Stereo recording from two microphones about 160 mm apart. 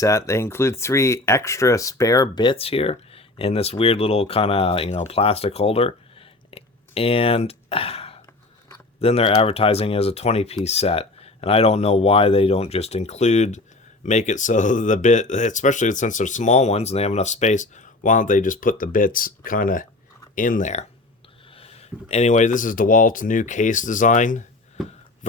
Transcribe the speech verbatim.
set. They include three extra spare bits here in this weird little kind of, you know, plastic holder. And then they're advertising as a twenty piece set. And I don't know why they don't just include, make it so the bit, especially since they're small ones and they have enough space, why don't they just put the bits kind of in there? Anyway, this is DeWalt's new case design.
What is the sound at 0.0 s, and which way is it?
Speech, 20° left (ahead or behind).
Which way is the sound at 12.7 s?
40° left (ahead or behind).